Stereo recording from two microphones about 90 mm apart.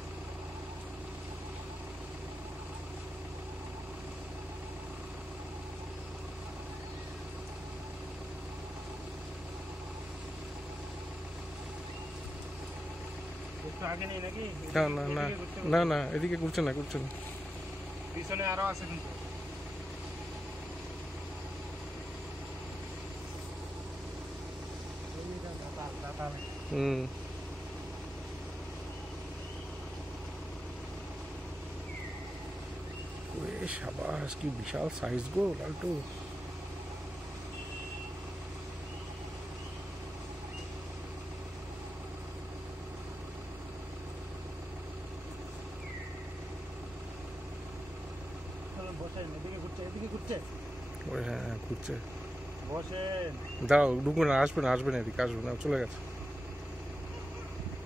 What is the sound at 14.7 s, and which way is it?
Speech, centre (ahead or behind).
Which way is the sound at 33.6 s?
10° right (ahead or behind).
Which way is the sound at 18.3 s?
30° right (ahead or behind).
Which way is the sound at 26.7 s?
Centre (ahead or behind).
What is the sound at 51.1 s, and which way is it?
Speech, 5° right (ahead or behind).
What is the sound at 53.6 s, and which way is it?
Speech, 10° right (ahead or behind).